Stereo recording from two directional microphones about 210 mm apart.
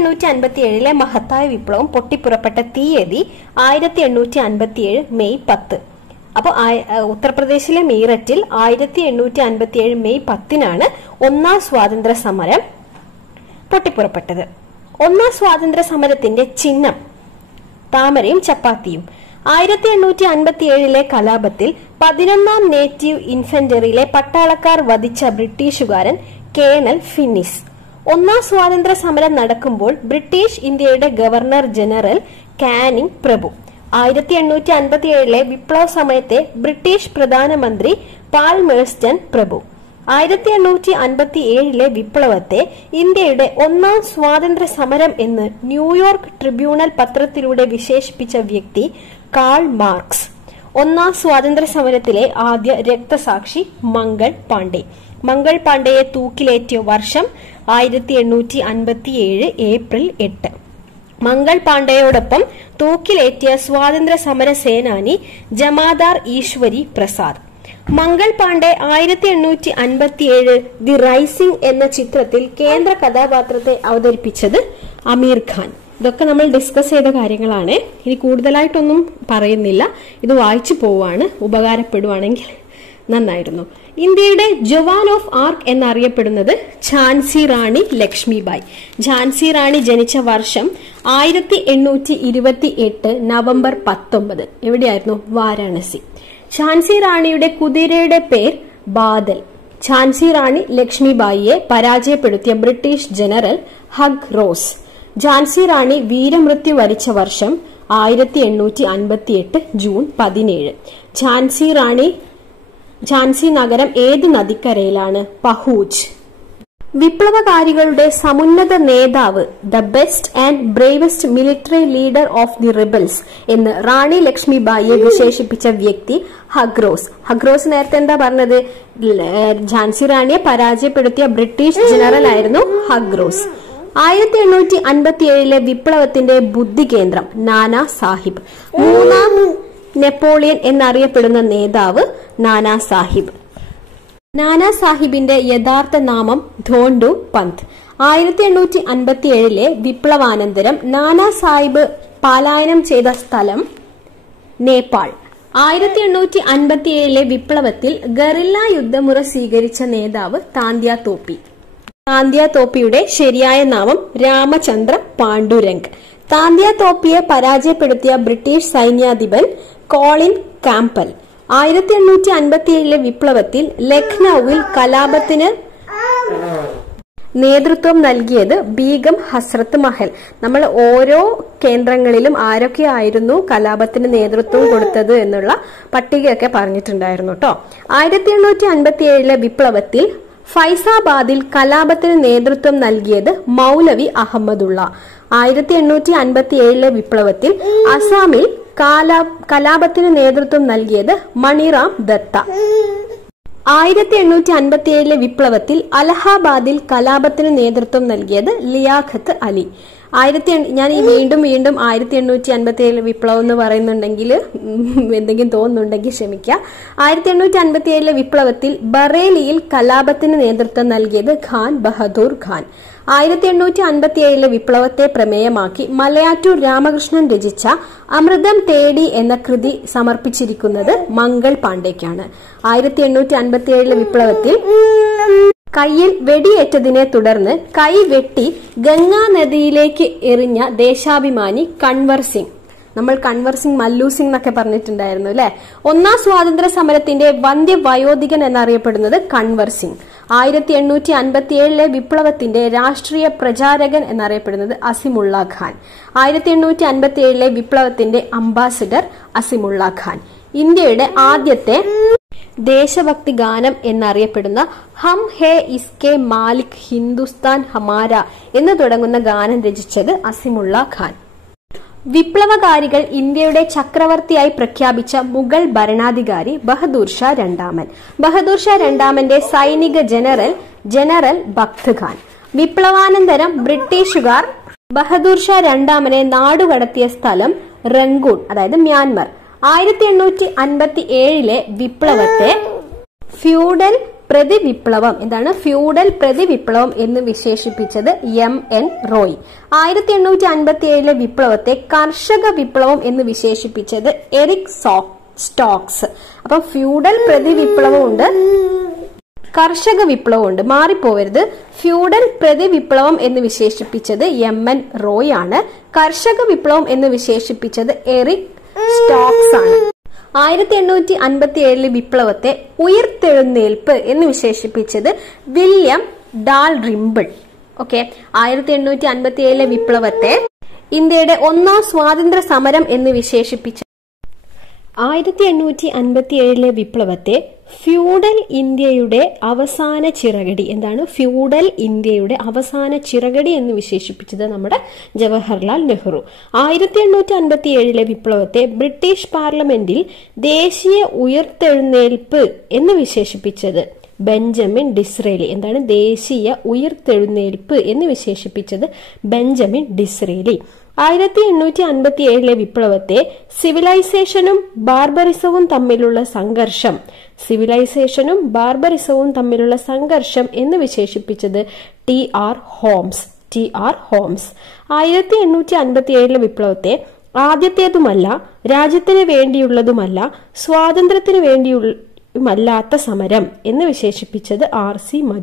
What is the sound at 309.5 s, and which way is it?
A woman's voice, 20° right (ahead or behind).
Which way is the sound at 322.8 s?
20° right (ahead or behind).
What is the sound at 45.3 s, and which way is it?
A woman's voice, 30° left (ahead or behind).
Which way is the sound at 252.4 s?
15° right (ahead or behind).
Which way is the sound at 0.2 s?
45° left (ahead or behind).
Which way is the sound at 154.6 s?
5° left (ahead or behind).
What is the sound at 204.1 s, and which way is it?
A woman's voice, 15° left (ahead or behind).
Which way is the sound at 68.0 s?
40° left (ahead or behind).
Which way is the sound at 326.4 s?
Centre (ahead or behind).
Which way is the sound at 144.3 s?
25° left (ahead or behind).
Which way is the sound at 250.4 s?
20° right (ahead or behind).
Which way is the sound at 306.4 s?
10° right (ahead or behind).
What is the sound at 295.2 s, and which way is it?
A woman's voice, 10° left (ahead or behind).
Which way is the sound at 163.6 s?
20° left (ahead or behind).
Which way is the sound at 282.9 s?
15° right (ahead or behind).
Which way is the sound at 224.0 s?
10° left (ahead or behind).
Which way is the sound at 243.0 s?
10° left (ahead or behind).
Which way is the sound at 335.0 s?
25° left (ahead or behind).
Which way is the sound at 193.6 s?
5° left (ahead or behind).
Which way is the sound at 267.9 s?
25° left (ahead or behind).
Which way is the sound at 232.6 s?
10° right (ahead or behind).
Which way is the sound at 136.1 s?
15° left (ahead or behind).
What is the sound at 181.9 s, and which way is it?
A woman's voice, 45° left (ahead or behind).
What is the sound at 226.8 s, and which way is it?
Speech, 10° left (ahead or behind).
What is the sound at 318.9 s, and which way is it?
Speech, 10° left (ahead or behind).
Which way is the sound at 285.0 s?
15° right (ahead or behind).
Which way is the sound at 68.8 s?
40° left (ahead or behind).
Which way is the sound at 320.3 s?
25° right (ahead or behind).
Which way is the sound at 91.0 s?
30° left (ahead or behind).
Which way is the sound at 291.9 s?
10° right (ahead or behind).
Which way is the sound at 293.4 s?
5° left (ahead or behind).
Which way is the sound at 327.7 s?
Centre (ahead or behind).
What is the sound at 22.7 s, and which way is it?
A woman's voice, 35° left (ahead or behind).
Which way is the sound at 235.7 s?
15° right (ahead or behind).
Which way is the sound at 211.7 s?
10° right (ahead or behind).